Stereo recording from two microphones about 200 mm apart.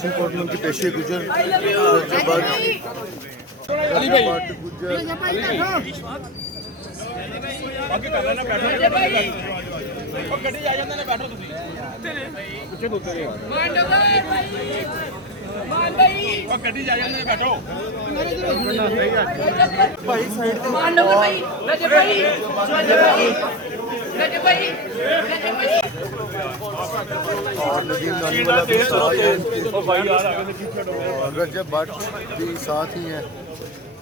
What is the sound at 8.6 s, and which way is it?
Speech, 50° left (ahead or behind).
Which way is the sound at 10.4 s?
35° right (ahead or behind).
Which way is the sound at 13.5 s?
60° left (ahead or behind).